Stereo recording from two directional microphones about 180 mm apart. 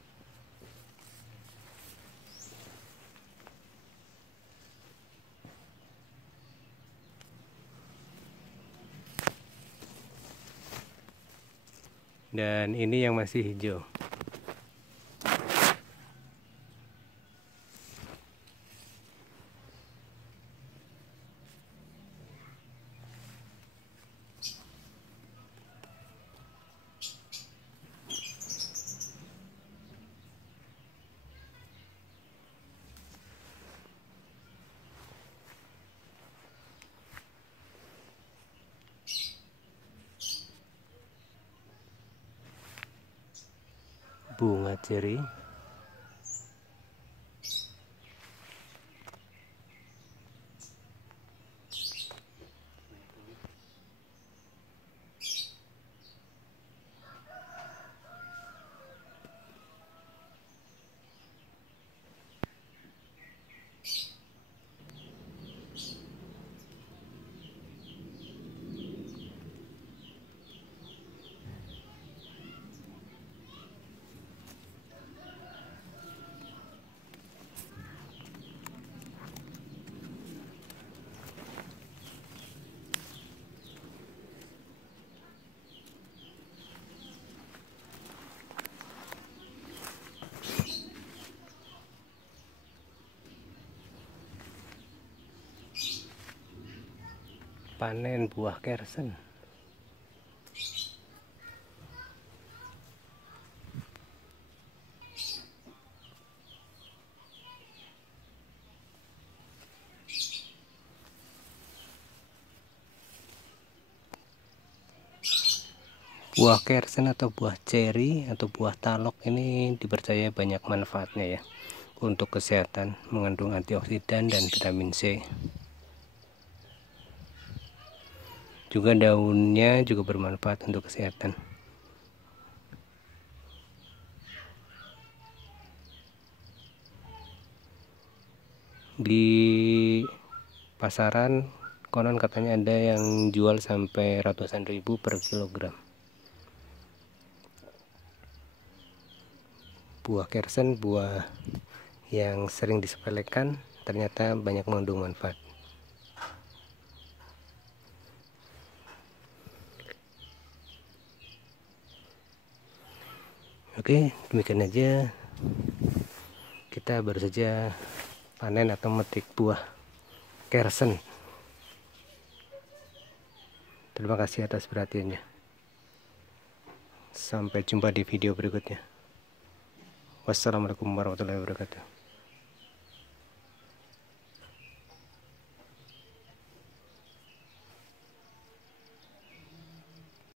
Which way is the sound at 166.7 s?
20° left (ahead or behind).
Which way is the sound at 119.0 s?
30° left (ahead or behind).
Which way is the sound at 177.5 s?
30° left (ahead or behind).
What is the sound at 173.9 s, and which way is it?
Speech, 15° left (ahead or behind).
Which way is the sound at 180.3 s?
15° left (ahead or behind).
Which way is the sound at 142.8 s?
25° left (ahead or behind).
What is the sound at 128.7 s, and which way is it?
Speech, 25° left (ahead or behind).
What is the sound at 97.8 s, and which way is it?
Speech, 5° left (ahead or behind).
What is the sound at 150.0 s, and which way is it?
Speech, 25° left (ahead or behind).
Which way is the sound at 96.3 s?
Centre (ahead or behind).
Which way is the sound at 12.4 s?
5° left (ahead or behind).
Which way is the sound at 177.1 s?
10° left (ahead or behind).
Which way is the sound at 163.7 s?
35° left (ahead or behind).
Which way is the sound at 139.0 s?
25° left (ahead or behind).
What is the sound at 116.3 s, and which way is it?
Speech, 30° left (ahead or behind).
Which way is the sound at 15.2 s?
20° right (ahead or behind).